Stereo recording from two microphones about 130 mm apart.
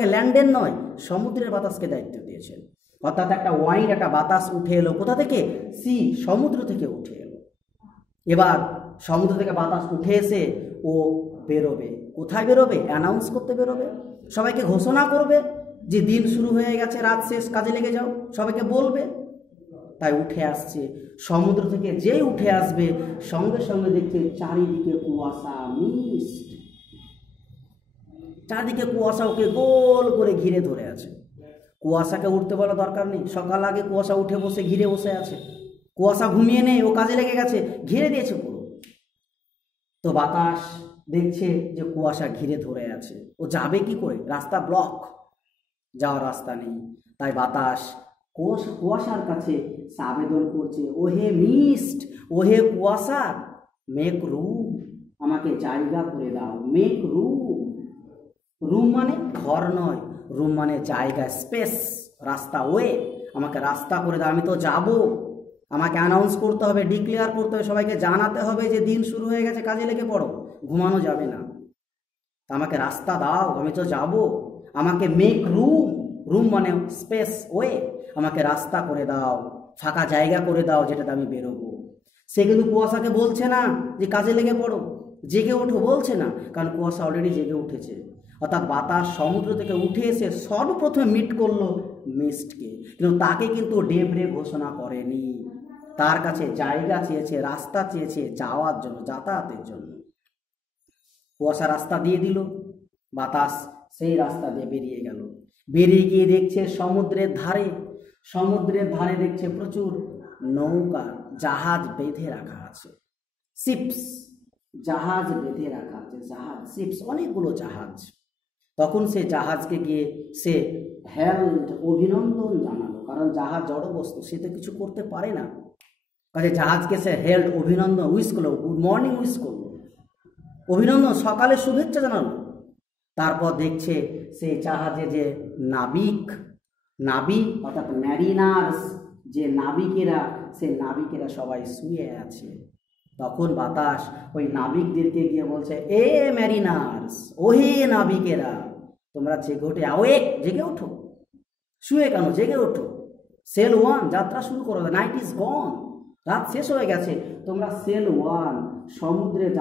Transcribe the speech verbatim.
ল্যান্ডের নয়, সমুদ্রের বাতাসকে দায়িত্ব দিয়েছেন। অর্থাৎ একটা ওয়াইন্ড, একটা বাতাস উঠে এলো কোথা থেকে? সি, সমুদ্র থেকে উঠে এলো। এবার সমুদ্র থেকে বাতাস উঠে এসে ও বেরোবে। কোথায় বেরোবে? অ্যানাউন্স করতে বেরোবে, সবাইকে ঘোষণা করবে যে দিন শুরু হয়ে গেছে, রাত শেষ, কাজে লেগে যাও, সবাইকে বলবে। তাই উঠে আসছে। সমুদ্র থেকে যেই উঠে আসবে সঙ্গে সঙ্গে দেখছে চারিদিকে কুয়াশা, মিস্ট, চারিদিকে কুয়াশা ওকে গোল করে ঘিরে ধরে আছে। কুয়াশাকে উঠতে বলা দরকার নেই, সকাল আগে কুয়াশা উঠে বসে ঘিরে বসে আছে। কুয়াশা ঘুমিয়ে নেই, ও কাজে লেগে গেছে, ঘিরে দিয়েছে পুরো। তো বাতাস দেখছে যে কুয়াশা ঘিরে ধরে আছে, ও যাবে কি করে? রাস্তা ব্লক, যাওয়ার রাস্তা নেই। তাই বাতাস কুয়াশা কুয়াশার কাছে আবেদন করছে, ওহে মিস্ট, ওহে কুয়াশা, মেক রুম, আমাকে জায়গা করে দাও। মেক রুম, রুম মানে ঘর নয়, রুম মানে জায়গা, স্পেস, রাস্তা, ওয়ে, আমাকে রাস্তা করে দাও, আমি তো যাব। আমাকে অ্যানাউন্স করতে হবে, ডিক্লেয়ার করতে হবে, সবাইকে জানাতে হবে যে দিন শুরু হয়ে গেছে, কাজে লেগে পড়ো, ঘুমানো যাবে না। আমাকে রাস্তা দাও, আমি তো যাব। আমাকে মেক রুম, রুম মানে স্পেস, ওয়ে, আমাকে রাস্তা করে দাও, ফাঁকা জায়গা করে দাও যেটাতে আমি বেরোবো। সে কিন্তু কুয়াশাকে বলছে না যে কাজে লেগে পড়ো, জেগে ওঠো, বলছে না, কারণ কুয়াশা অলরেডি জেগে উঠেছে। অর্থাৎ বাতাস সমুদ্র থেকে উঠে এসে সর্বপ্রথমে মিট করলো মিস্টকে, কিন্তু তাকে কিন্তু ডেব্রে ঘোষণা করেনি। তার কাছে জায়গা চেয়েছে, রাস্তা চেয়েছে যাওয়ার জন্য, যাতায়াতের জন্য। কুয়াশা রাস্তা দিয়ে দিল, বাতাস সেই রাস্তা দিয়ে বেরিয়ে গেল। বেরিয়ে গিয়ে দেখছে সমুদ্রের ধারে, সমুদ্রের ধারে দেখছে প্রচুর নৌকা, জাহাজ বেঁধে রাখা আছে, শিপস, জাহাজ বেঁধে রাখা আছে, জাহাজ, শিপস, অনেকগুলো জাহাজ। তখন সে জাহাজকে গিয়ে সে হেল্ড, অভিনন্দন জানালো, কারণ জাহাজ জড় বস্তু, সে তো কিছু করতে পারে না। কাজে জাহাজকে সে হেল্ড, অভিনন্দন, উইশ করলো, গুড মর্নিং উইশ করলো, অভিনন্দন, সকালে শুভেচ্ছা জানালো। তারপর দেখছে সে জাহাজে যে নাবিক, নাবিক অর্থাৎ ম্যারিনার্স, যে নাবিকেরা, সে নাবিকেরা সবাই শুয়ে আছে। তখন বাতাস ওই নাবিকদেরকে গিয়ে বলছে, এ ম্যারিনার্স, ওহে নাবিকেরা, তোমরা জেগে ওঠে, আওয়েক, জেগে ওঠো, শুয়ে কেন, জেগে ওঠো। সেল ওয়ান, যাত্রা শুরু করো, নাইট ইজ গন, রাত শেষ হয়ে গেছে, তোমরা সেল ওয়ান, সমুদ্রে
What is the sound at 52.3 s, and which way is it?
Speech, 15° left (ahead or behind).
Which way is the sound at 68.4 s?
20° left (ahead or behind).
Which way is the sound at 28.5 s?
15° left (ahead or behind).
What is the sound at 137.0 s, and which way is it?
Speech, 15° left (ahead or behind).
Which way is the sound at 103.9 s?
Centre (ahead or behind).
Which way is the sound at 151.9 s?
15° left (ahead or behind).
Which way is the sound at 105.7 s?
15° left (ahead or behind).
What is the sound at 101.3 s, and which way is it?
Speech, 15° left (ahead or behind).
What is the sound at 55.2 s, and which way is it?
Speech, 5° right (ahead or behind).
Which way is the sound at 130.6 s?
15° left (ahead or behind).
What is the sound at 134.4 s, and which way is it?
A man's voice, 5° left (ahead or behind).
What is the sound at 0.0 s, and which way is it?
A woman's voice, 20° left (ahead or behind).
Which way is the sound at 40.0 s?
10° left (ahead or behind).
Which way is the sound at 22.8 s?
10° left (ahead or behind).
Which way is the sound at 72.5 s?
10° left (ahead or behind).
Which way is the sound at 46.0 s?
15° left (ahead or behind).